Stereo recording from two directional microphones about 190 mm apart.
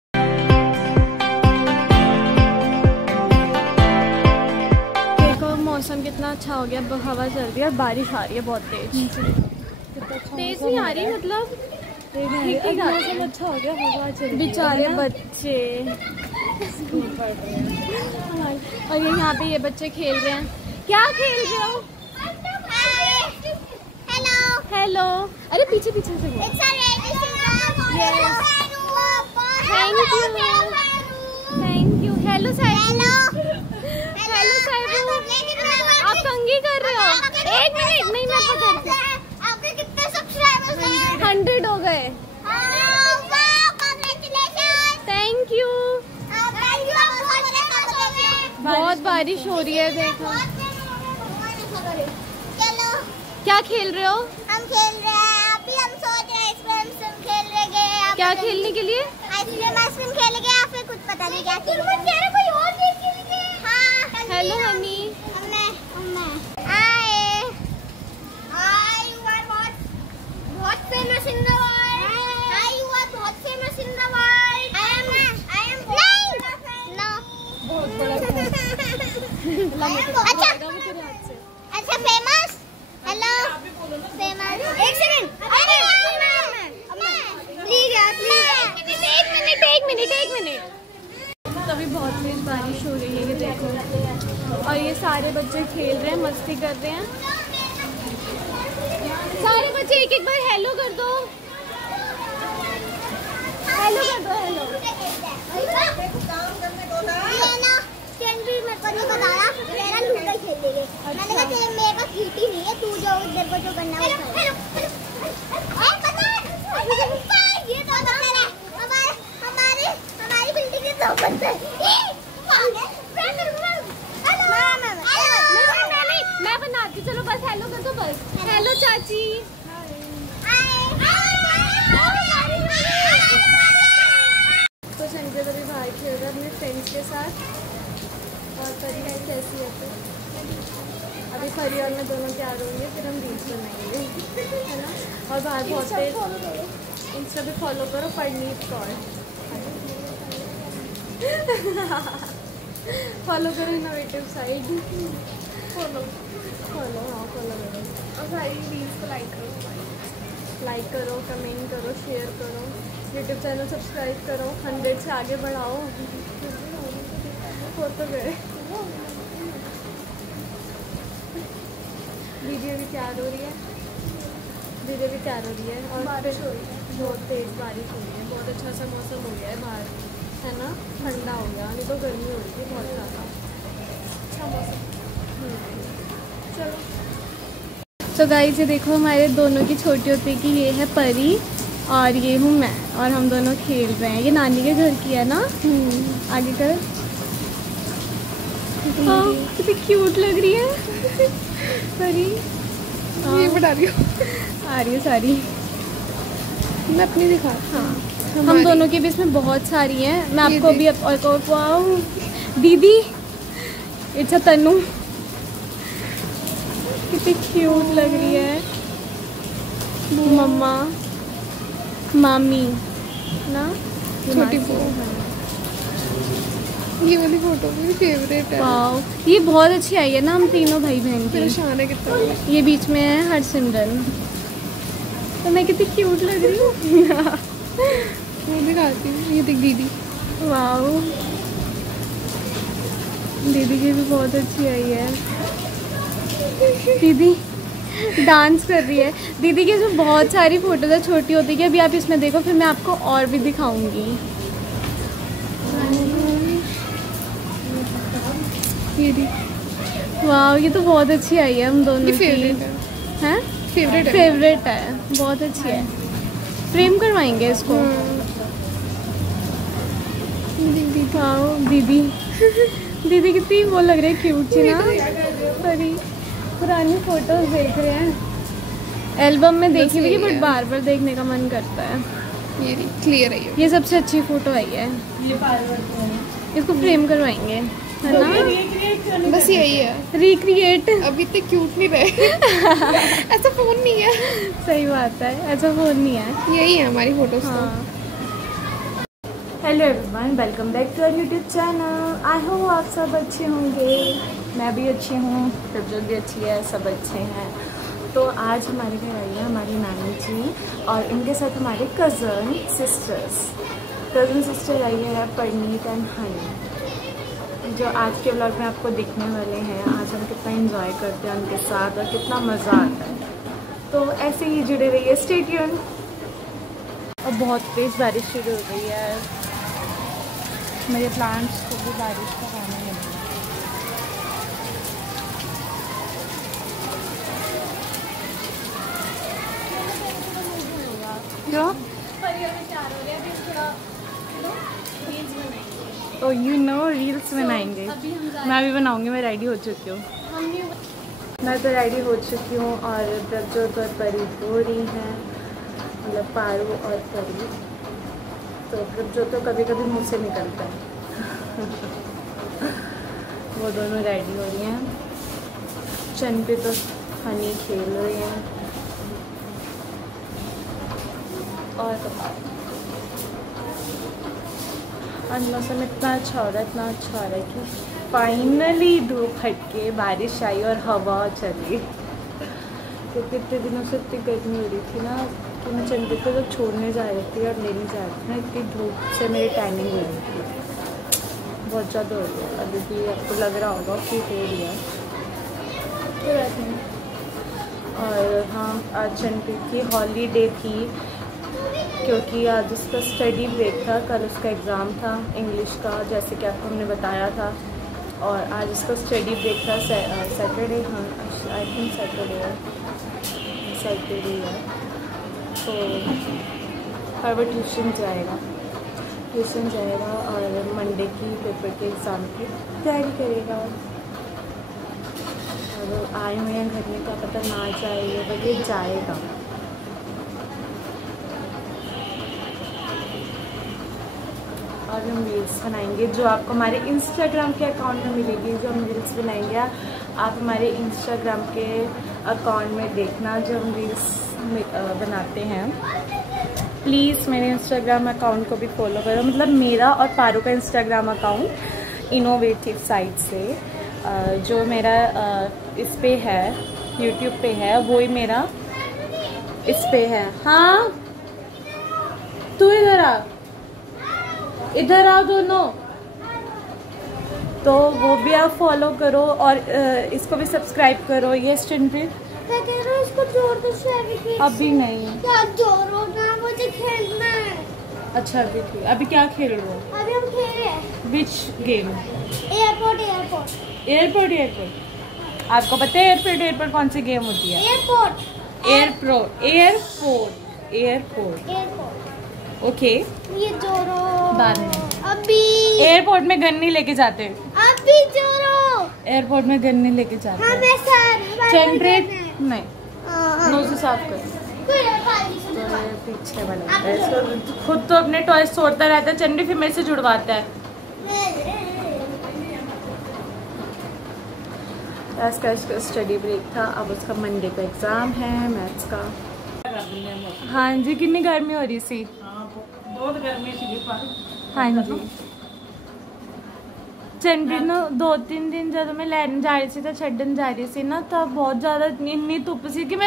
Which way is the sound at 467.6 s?
10° left (ahead or behind).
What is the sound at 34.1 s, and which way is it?
Children playing, 45° left (ahead or behind).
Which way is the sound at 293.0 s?
55° right (ahead or behind).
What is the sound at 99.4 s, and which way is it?
Speech, 25° right (ahead or behind).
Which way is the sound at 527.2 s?
10° right (ahead or behind).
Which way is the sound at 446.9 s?
5° left (ahead or behind).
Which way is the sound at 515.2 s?
10° left (ahead or behind).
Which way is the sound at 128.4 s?
50° right (ahead or behind).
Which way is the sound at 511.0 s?
25° left (ahead or behind).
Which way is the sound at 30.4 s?
20° left (ahead or behind).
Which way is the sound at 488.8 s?
55° right (ahead or behind).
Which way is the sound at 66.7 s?
5° left (ahead or behind).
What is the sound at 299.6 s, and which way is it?
A woman's voice, 10° left (ahead or behind).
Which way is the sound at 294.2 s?
5° left (ahead or behind).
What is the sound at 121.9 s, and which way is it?
Children playing, 25° left (ahead or behind).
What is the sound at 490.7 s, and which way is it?
Speech, 50° right (ahead or behind).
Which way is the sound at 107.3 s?
20° left (ahead or behind).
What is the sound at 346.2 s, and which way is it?
Speech, 5° left (ahead or behind).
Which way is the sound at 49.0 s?
Centre (ahead or behind).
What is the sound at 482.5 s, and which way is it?
Children playing, 20° left (ahead or behind).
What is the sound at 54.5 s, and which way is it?
Child singing, 15° left (ahead or behind).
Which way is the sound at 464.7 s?
20° left (ahead or behind).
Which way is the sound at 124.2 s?
10° left (ahead or behind).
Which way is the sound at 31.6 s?
5° left (ahead or behind).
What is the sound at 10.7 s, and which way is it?
A woman's voice, 5° left (ahead or behind).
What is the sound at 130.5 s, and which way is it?
Children playing, 10° left (ahead or behind).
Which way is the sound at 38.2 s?
20° left (ahead or behind).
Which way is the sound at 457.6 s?
5° left (ahead or behind).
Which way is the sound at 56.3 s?
30° left (ahead or behind).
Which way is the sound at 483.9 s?
35° right (ahead or behind).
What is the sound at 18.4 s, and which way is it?
Speech, 20° left (ahead or behind).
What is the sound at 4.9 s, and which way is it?
Speech, centre (ahead or behind).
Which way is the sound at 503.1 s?
25° left (ahead or behind).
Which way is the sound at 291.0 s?
45° right (ahead or behind).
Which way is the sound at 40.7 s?
25° left (ahead or behind).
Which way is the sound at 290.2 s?
5° right (ahead or behind).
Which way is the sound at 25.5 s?
20° left (ahead or behind).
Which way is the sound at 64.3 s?
Centre (ahead or behind).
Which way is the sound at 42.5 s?
10° right (ahead or behind).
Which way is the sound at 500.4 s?
15° left (ahead or behind).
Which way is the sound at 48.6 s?
10° right (ahead or behind).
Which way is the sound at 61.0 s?
10° left (ahead or behind).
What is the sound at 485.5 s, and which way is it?
Speech, 5° left (ahead or behind).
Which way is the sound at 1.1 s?
Centre (ahead or behind).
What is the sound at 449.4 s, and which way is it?
A woman's voice, 15° left (ahead or behind).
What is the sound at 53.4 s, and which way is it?
A child's voice, centre (ahead or behind).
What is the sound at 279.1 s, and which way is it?
A woman's voice, 5° right (ahead or behind).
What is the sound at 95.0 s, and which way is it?
Speech, 10° right (ahead or behind).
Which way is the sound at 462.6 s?
20° left (ahead or behind).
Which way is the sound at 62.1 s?
5° right (ahead or behind).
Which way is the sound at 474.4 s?
20° right (ahead or behind).